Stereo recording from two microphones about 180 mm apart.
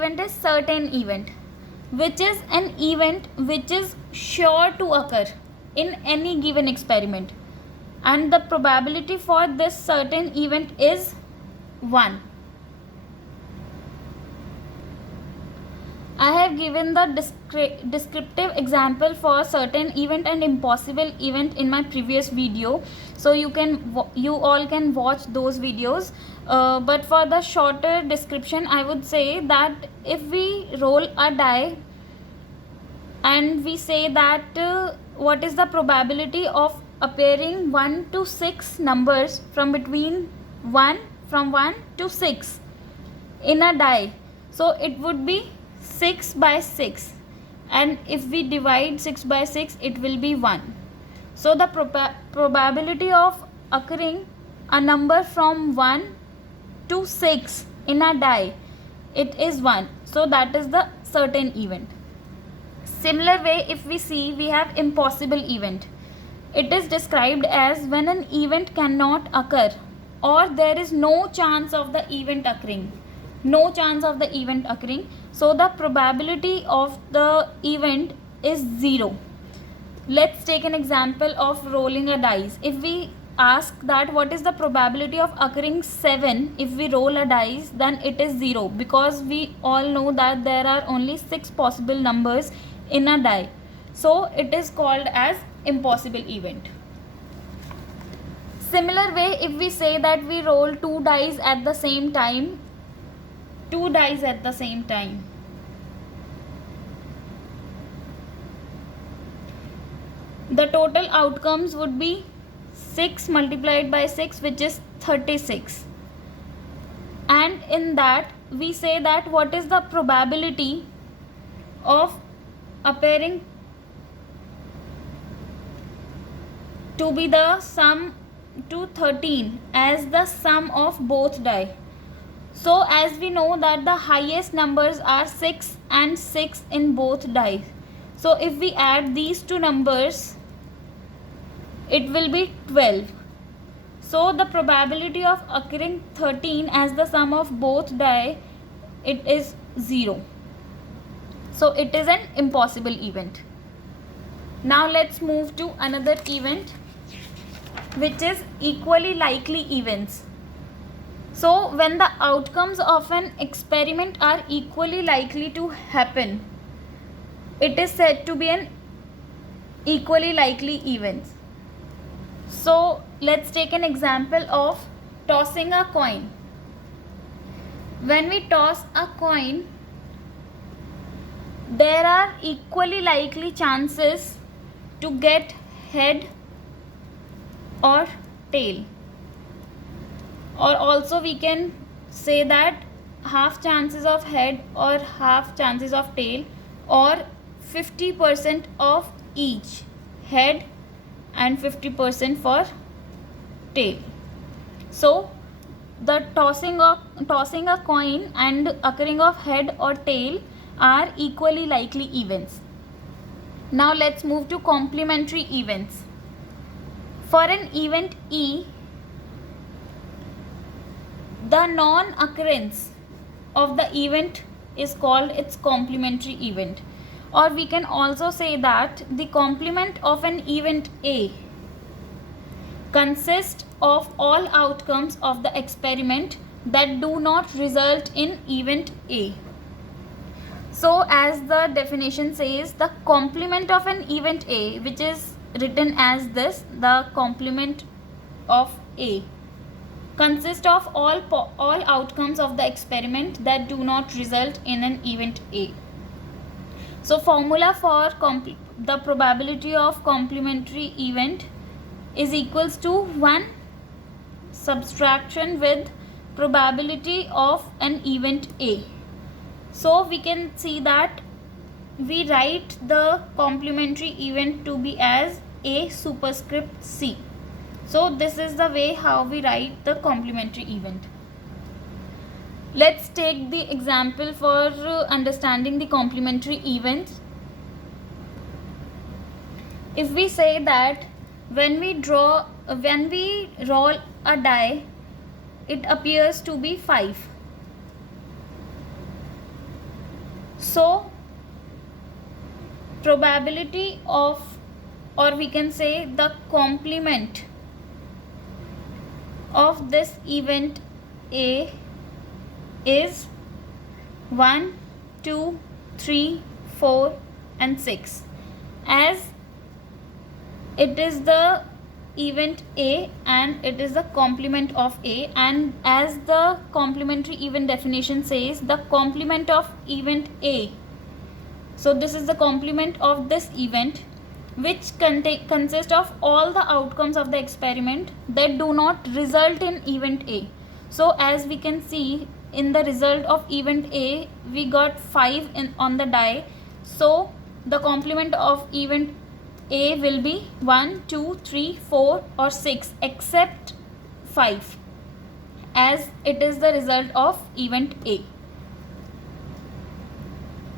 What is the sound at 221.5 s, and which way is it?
A woman's voice, 35° left (ahead or behind).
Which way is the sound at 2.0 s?
30° left (ahead or behind).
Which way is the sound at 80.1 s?
20° left (ahead or behind).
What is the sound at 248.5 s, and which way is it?
A woman's voice, 35° left (ahead or behind).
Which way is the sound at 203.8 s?
35° left (ahead or behind).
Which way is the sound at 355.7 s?
30° left (ahead or behind).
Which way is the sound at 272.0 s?
40° left (ahead or behind).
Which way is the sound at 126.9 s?
40° left (ahead or behind).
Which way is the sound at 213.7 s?
25° left (ahead or behind).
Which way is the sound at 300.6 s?
40° left (ahead or behind).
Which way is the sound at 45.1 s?
35° left (ahead or behind).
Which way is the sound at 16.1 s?
25° left (ahead or behind).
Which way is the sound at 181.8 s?
25° left (ahead or behind).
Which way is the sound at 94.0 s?
30° left (ahead or behind).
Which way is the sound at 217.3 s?
20° left (ahead or behind).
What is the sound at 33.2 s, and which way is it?
A woman's voice, 25° left (ahead or behind).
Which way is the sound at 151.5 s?
25° left (ahead or behind).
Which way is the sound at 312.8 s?
40° left (ahead or behind).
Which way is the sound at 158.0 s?
15° left (ahead or behind).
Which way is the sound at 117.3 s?
30° left (ahead or behind).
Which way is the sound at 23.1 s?
20° left (ahead or behind).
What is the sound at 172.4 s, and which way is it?
A woman's voice, 25° left (ahead or behind).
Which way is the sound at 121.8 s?
40° left (ahead or behind).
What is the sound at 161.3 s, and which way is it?
A woman's voice, 5° left (ahead or behind).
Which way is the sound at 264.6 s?
30° left (ahead or behind).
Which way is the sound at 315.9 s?
45° left (ahead or behind).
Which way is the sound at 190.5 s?
35° left (ahead or behind).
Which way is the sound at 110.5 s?
40° left (ahead or behind).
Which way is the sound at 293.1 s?
50° left (ahead or behind).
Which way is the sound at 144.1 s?
30° left (ahead or behind).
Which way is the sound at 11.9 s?
40° left (ahead or behind).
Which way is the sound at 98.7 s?
20° left (ahead or behind).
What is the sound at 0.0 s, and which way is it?
A woman's voice, 15° left (ahead or behind).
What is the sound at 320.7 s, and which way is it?
A woman's voice, 40° left (ahead or behind).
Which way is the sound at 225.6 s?
35° left (ahead or behind).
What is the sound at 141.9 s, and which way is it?
A woman's voice, 25° left (ahead or behind).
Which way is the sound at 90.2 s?
30° left (ahead or behind).